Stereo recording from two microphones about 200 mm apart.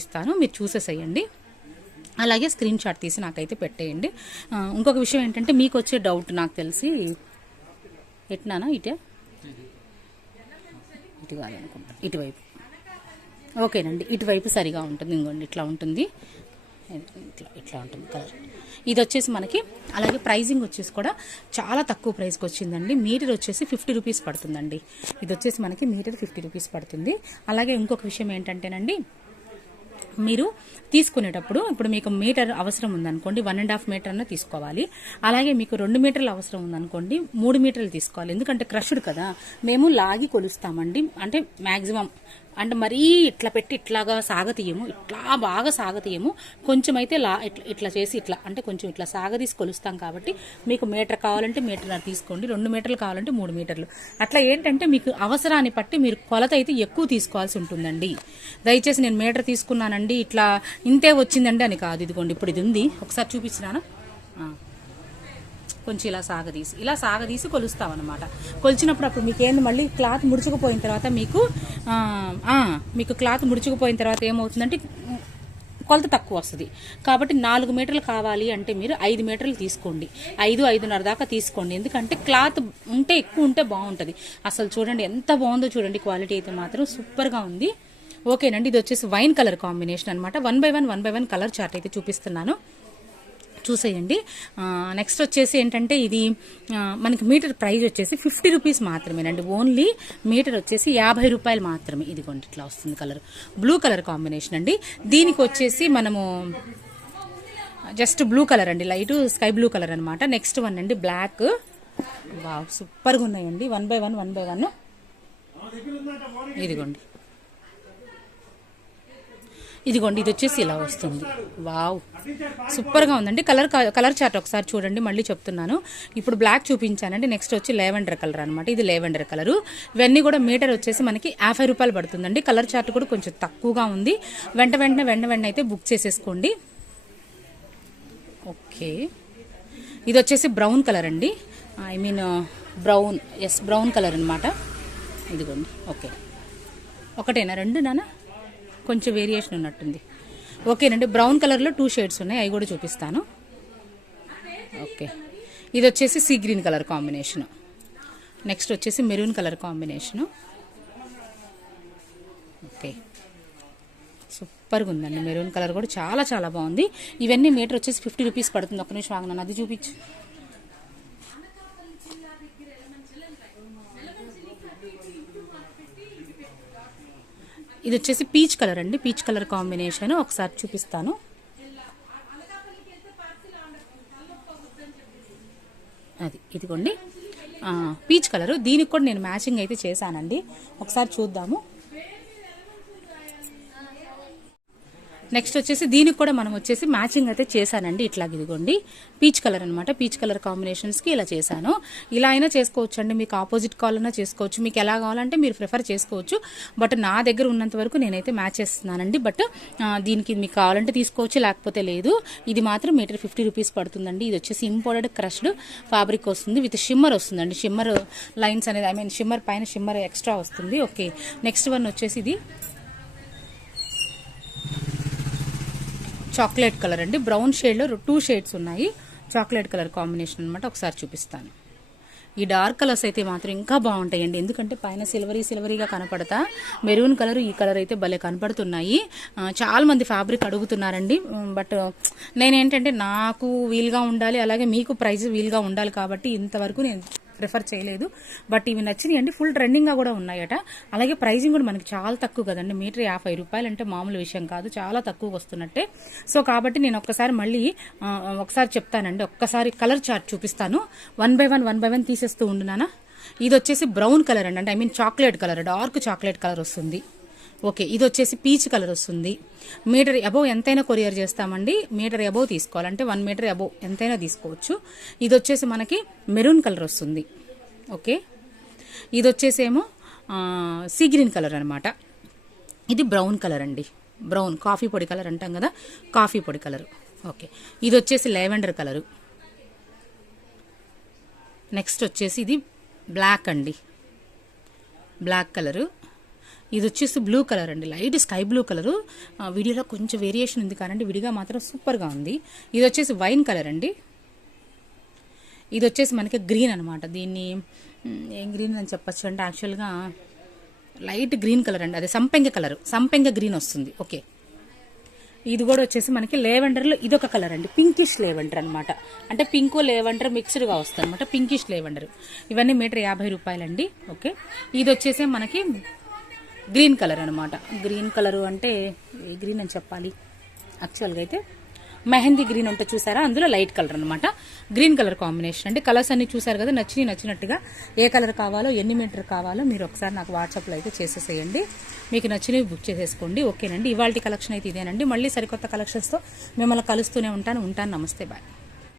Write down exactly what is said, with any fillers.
ఇస్తాను, మీరు చూసేసేయండి. అలాగే స్క్రీన్ షాట్ తీసి నాకైతే పెట్టేయండి. ఇంకొక విషయం ఏంటంటే మీకు వచ్చే డౌట్ నాకు తెలిసి ఎట్నానా ఇటే ఇటు కాదనుకుంటా, ఇటువైపు ఓకేనండి, ఇటువైపు సరిగా ఉంటుంది. ఇంకోండి ఇట్లా ఉంటుంది, ఇట్లా ఇట్లా ఉంటుంది కలర్. ఇది వచ్చేసి మనకి అలాగే ప్రైజింగ్ వచ్చేసి కూడా చాలా తక్కువ ప్రైస్కి వచ్చిందండి. మీటర్ వచ్చేసి ఫిఫ్టీ రూపీస్ పడుతుందండి. ఇది వచ్చేసి మనకి మీటర్ ఫిఫ్టీ రూపీస్ పడుతుంది. అలాగే ఇంకొక విషయం ఏంటంటేనండి, మీరు తీసుకునేటప్పుడు ఇప్పుడు మీకు మీటర్ అవసరం ఉందనుకోండి, వన్ అండ్ హాఫ్ మీటర్ అన్న తీసుకోవాలి. అలాగే మీకు రెండు మీటర్లు అవసరం ఉందనుకోండి, మూడు మీటర్లు తీసుకోవాలి. ఎందుకంటే క్రష్డ్ కదా, మేము లాగి కొలుస్తామండి. అంటే మ్యాక్సిమం అంటే మరీ ఇట్లా పెట్టి ఇట్లాగా సాగతీయము, ఇట్లా బాగా సాగతీయము, కొంచెం అయితే లా ఇట్లా ఇట్లా చేసి ఇట్లా అంటే కొంచెం ఇట్లా సాగదీసి కొలుస్తాం. కాబట్టి మీకు మీటర్ కావాలంటే మీటర్ తీసుకోండి, రెండు మీటర్లు కావాలంటే మూడు మీటర్లు అట్లా. ఏంటంటే మీకు అవసరాన్ని బట్టి మీరు కొలత అయితే ఎక్కువ తీసుకోవాల్సి ఉంటుందండి. దయచేసి నేను మీటర్ తీసుకున్నానండి ఇట్లా ఇంతే వచ్చిందండి అని కాదు. ఇదిగోండి ఇప్పుడు ఇది ఉంది, ఒకసారి చూపించినానా, కొంచెం ఇలా సాగదీసి ఇలా సాగదీసి కొలుస్తాం అనమాట. కొలిచినప్పుడు అప్పుడు మీకు ఏంది మళ్ళీ క్లాత్ ముడుచుకుపోయిన తర్వాత మీకు మీకు క్లాత్ ముడుచుకుపోయిన తర్వాత ఏమవుతుందంటే కొలత తక్కువ వస్తుంది. కాబట్టి నాలుగు మీటర్లు కావాలి అంటే మీరు ఐదు మీటర్లు తీసుకోండి, ఐదు ఐదున్నర దాకా తీసుకోండి. ఎందుకంటే క్లాత్ ఉంటే ఎక్కువ ఉంటే బాగుంటుంది. అసలు చూడండి ఎంత బాగుందో చూడండి, క్వాలిటీ అయితే మాత్రం సూపర్గా ఉంది. ఓకేనండి, ఇది వచ్చేసి వైన్ కలర్ కాంబినేషన్ అనమాట. One by one one by one colour chart అయితే చూపిస్తున్నాను, చూసేయండి. నెక్స్ట్ వచ్చేసి ఏంటంటే ఇది మనకి మీటర్ ప్రైస్ వచ్చేసి ఫిఫ్టీ రూపీస్ మాత్రమేనండి. ఓన్లీ మీటర్ వచ్చేసి యాభై రూపాయలు మాత్రమే. ఇదిగోండి ఇట్లా వస్తుంది కలర్, బ్లూ కలర్ కాంబినేషన్ అండి. దీనికి వచ్చేసి మనము జస్ట్ బ్లూ కలర్ అండి, లైట్ స్కై బ్లూ కలర్ అనమాట. నెక్స్ట్ వన్ అండి బ్లాక్, వావ్ సూపర్గా ఉన్నాయండి. One by one one by one ఇదిగోండి ఇదిగోండి ఇది వచ్చేసి ఇలా వస్తుంది. వావ్ సూపర్గా ఉందండి. కలర్ కలర్ చార్ట్ ఒకసారి చూడండి, మళ్ళీ చెప్తున్నాను. ఇప్పుడు బ్లాక్ చూపించానండి, నెక్స్ట్ వచ్చి లెవెండర్ కలర్ అనమాట. ఇది లెవెండర్ కలరు. ఇవన్నీ కూడా మీటర్ వచ్చేసి మనకి యాభై రూపాయలు పడుతుందండి. కలర్ చార్ట్ కూడా కొంచెం తక్కువగా ఉంది. వెంట వెంటనే వెంట వెంటనే అయితే బుక్ చేసేసుకోండి. ఓకే, ఇది వచ్చేసి బ్రౌన్ కలర్ అండి, I mean brown, yes brown colour అనమాట. ఇదిగోండి. ఓకే ఒకటేనా రెండు నానా, కొంచెం వేరియేషన్ ఉన్నట్టుంది. ఓకేనండి, బ్రౌన్ కలర్లో టూ షేడ్స్ ఉన్నాయి, అవి కూడా చూపిస్తాను. ఓకే, ఇది వచ్చేసి sea green colour combination. Next వచ్చేసి మెరూన్ కలర్ కాంబినేషను. ఓకే సూపర్గా ఉందండి, మెరూన్ కలర్ కూడా చాలా చాలా బాగుంది. ఇవన్నీ మీటర్ వచ్చేసి ఫిఫ్టీ రూపీస్ పడుతుంది. ఒక్క నిమిషం ఆగను, అది చూపించు. ఇది వచ్చేసి పీచ్ కలర్ అండి, పీచ్ కలర్ కాంబినేషన్ ఒకసారి చూపిస్తాను. అది ఇదిగోండి పీచ్ కలర్. దీనికి కూడా నేను మ్యాచింగ్ అయితే చేశానండి, ఒకసారి చూద్దాము. నెక్స్ట్ వచ్చేసి దీనికి కూడా మనం వచ్చేసి మ్యాచింగ్ అయితే చేశానండి. ఇట్లా ఇదిగోండి పీచ్ కలర్ అనమాట. పీచ్ కలర్ కాంబినేషన్స్ కి ఇలా చేశాను. ఇలా అయినా చేసుకోవచ్చు అండి, మీకు ఆపోజిట్ కావాలన్నా చేసుకోవచ్చు, మీకు ఎలా కావాలంటే మీరు ప్రిఫర్ చేసుకోవచ్చు. బట్ నా దగ్గర ఉన్నంత వరకు నేనైతే మ్యాచ్ చేస్తున్నానండి. బట్ దీనికి మీకు కావాలంటే తీసుకోవచ్చు, లేకపోతే లేదు. ఇది మాత్రం మీటర్ ఫిఫ్టీ రూపీస్ పడుతుందండి. ఇది వచ్చేసి ఇంపోర్టెడ్ క్రష్డ్ ఫ్యాబ్రిక్ వస్తుంది, విత్ షిమ్మర్ వస్తుందండి. షిమ్మర్ లైన్స్ అనేది, ఐ మీన్ షిమ్మర్ పైన షిమ్మర్ ఎక్స్ట్రా వస్తుంది. ఓకే, నెక్స్ట్ వన్ వచ్చేసి ఇది చాక్లెట్ కలర్ అండి. బ్రౌన్ షేడ్ లో టూ షేడ్స్ ఉన్నాయి, చాక్లెట్ కలర్ కాంబినేషన్ అనమాట. ఒకసారి చూపిస్తాను. ఈ డార్క్ కలర్స్ అయితే మాత్రం ఇంకా బాగుంటాయండి, ఎందుకంటే పైన సిల్వరీ సిల్వరీగా కనపడతా మెరూన్ కలర్, ఈ కలర్ అయితే భలే కనపడుతున్నాయి. చాలా మంది ఫ్యాబ్రిక్ అడుగుతున్నారండి. బట్ నేనేంటంటే నాకు వీలుగా ఉండాలి, అలాగే మీకు ప్రైస్ వీలుగా ఉండాలి కాబట్టి ఇంతవరకు నేను ప్రిఫర్ చేయలేదు. బట్ ఇవి నచ్చినాయి అండి, ఫుల్ ట్రెండింగ్ గా కూడా ఉన్నాయట. అలాగే ప్రైజింగ్ కూడా మనకి చాలా తక్కువ కదండి, మీటర్ యాభై రూపాయలు అంటే మామూలు విషయం కాదు, చాలా తక్కువ వస్తున్నట్టే. సో కాబట్టి నేను ఒక్కసారి మళ్ళీ ఒకసారి చెప్తానండి, ఒక్కసారి కలర్ చార్ట్ చూపిస్తాను. One by one one by one తీసేస్తూ ఉండునానా. ఇది వచ్చేసి బ్రౌన్ కలర్ అండి, అంటే I mean chocolate colour, dark chocolate colour వస్తుంది. ఓకే, ఇది వచ్చేసి పీచ్ కలర్ వస్తుంది. మీటర్ అబోవ్ ఎంతైనా కొరియర్ చేస్తామండి, మీటర్ అబోవ్ తీసుకోవాలంటే వన్ మీటర్ అబోవ్ ఎంతైనా తీసుకోవచ్చు. ఇది వచ్చేసి మనకి మెరూన్ కలర్ వస్తుంది. ఓకే, ఇది వచ్చేసేమో సీ గ్రీన్ కలర్ అనమాట. ఇది బ్రౌన్ కలర్ అండి, బ్రౌన్ కాఫీ పొడి కలర్ అంటాం కదా, కాఫీ పొడి కలర్. ఓకే, ఇది వచ్చేసి లెవెండర్ కలరు. నెక్స్ట్ వచ్చేసి ఇది బ్లాక్ అండి, బ్లాక్ కలరు. ఇది వచ్చేసి బ్లూ కలర్ అండి, లైట్ స్కై బ్లూ కలరు. వీడియోలో కొంచెం వేరియేషన్ ఉంది కానండి, విడిగా మాత్రం సూపర్గా ఉంది. ఇది వచ్చేసి వైన్ కలర్ అండి. ఇది వచ్చేసి మనకి గ్రీన్ అనమాట. దీన్ని ఏం గ్రీన్ అని చెప్పచ్చు అంటే యాక్చువల్గా లైట్ గ్రీన్ కలర్ అండి, అదే సంపెంగ కలర్, సంపెంగ గ్రీన్ వస్తుంది. ఓకే, ఇది కూడా వచ్చేసి మనకి లేవెండర్లో ఇదొక కలర్ అండి, పింకిష్ లేవెండర్ అనమాట. అంటే పింక్ లేవెండర్ మిక్స్డ్గా వస్తుంది అనమాట, పింకిష్ లేవెండర్. ఇవన్నీ మీటర్ యాభై రూపాయలండి. ఓకే, ఇది వచ్చేసి మనకి గ్రీన్ కలర్ అనమాట. గ్రీన్ కలరు అంటే ఏ గ్రీన్ అని చెప్పాలి, యాక్చువల్గా అయితే మెహందీ గ్రీన్ ఉంటే చూసారా, అందులో లైట్ కలర్ అనమాట. గ్రీన్ కలర్ కాంబినేషన్ అంటే కలర్స్ అన్ని చూసారు కదా, నచ్చి నచ్చినట్టుగా ఏ కలర్ కావాలో ఎన్ని మీటర్ కావాలో మీరు ఒకసారి నాకు వాట్సాప్లో అయితే చేసేసేయండి, మీకు నచ్చినవి బుక్ చేసేసుకోండి. ఓకేనండి, ఇవాళ కలెక్షన్ అయితే ఇదేనండి. మళ్ళీ సరికొత్త కలెక్షన్స్తో మిమ్మల్ని కలుస్తూనే ఉంటాను ఉంటాను నమస్తే, బాయ్.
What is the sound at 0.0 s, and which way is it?
A woman's voice, centre (ahead or behind).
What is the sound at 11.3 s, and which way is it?
Speech, 10° right (ahead or behind).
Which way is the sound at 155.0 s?
5° right (ahead or behind).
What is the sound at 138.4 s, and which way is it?
Speech, 5° right (ahead or behind).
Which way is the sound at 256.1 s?
10° left (ahead or behind).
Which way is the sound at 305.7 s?
Centre (ahead or behind).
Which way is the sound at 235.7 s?
5° left (ahead or behind).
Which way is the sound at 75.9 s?
10° left (ahead or behind).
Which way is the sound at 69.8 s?
15° left (ahead or behind).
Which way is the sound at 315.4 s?
10° left (ahead or behind).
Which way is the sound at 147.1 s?
Centre (ahead or behind).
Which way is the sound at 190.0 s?
20° left (ahead or behind).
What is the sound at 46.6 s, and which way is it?
A woman's voice, centre (ahead or behind).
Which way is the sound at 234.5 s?
25° left (ahead or behind).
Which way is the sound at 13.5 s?
10° right (ahead or behind).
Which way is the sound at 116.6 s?
5° left (ahead or behind).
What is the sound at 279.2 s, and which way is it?
A woman's voice, centre (ahead or behind).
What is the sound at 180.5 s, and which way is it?
A woman's voice, 20° left (ahead or behind).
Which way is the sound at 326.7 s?
Centre (ahead or behind).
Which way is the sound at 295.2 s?
5° left (ahead or behind).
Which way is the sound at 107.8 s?
Centre (ahead or behind).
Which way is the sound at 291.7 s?
Centre (ahead or behind).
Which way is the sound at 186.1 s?
10° right (ahead or behind).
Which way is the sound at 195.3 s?
Centre (ahead or behind).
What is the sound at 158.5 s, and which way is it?
A woman's voice, centre (ahead or behind).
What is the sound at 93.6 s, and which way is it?
Speech, centre (ahead or behind).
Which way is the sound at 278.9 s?
Centre (ahead or behind).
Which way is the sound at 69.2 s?
10° left (ahead or behind).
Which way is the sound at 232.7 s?
Centre (ahead or behind).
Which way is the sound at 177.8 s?
Centre (ahead or behind).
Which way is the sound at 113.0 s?
15° left (ahead or behind).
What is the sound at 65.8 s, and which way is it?
A woman's voice, 5° right (ahead or behind).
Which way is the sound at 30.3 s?
10° left (ahead or behind).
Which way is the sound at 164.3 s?
Centre (ahead or behind).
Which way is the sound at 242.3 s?
5° left (ahead or behind).